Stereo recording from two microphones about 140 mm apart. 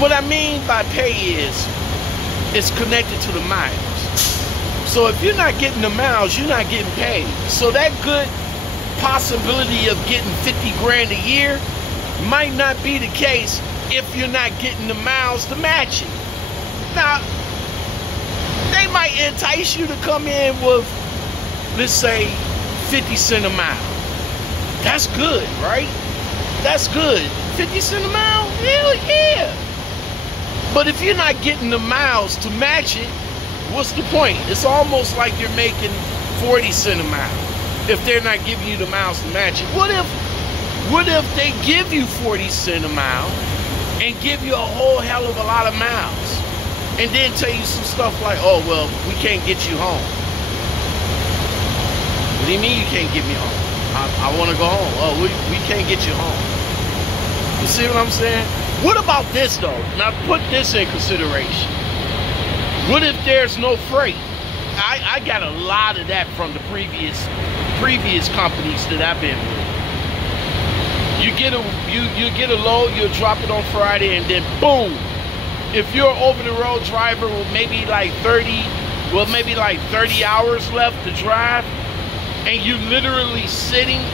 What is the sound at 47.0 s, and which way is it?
Speech, 5° right (ahead or behind).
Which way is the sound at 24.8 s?
10° right (ahead or behind).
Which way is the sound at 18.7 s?
10° right (ahead or behind).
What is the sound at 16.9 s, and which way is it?
Speech, 10° right (ahead or behind).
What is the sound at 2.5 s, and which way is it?
Speech, 5° right (ahead or behind).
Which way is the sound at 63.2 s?
10° right (ahead or behind).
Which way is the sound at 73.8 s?
5° right (ahead or behind).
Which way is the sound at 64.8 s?
10° right (ahead or behind).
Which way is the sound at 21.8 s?
10° right (ahead or behind).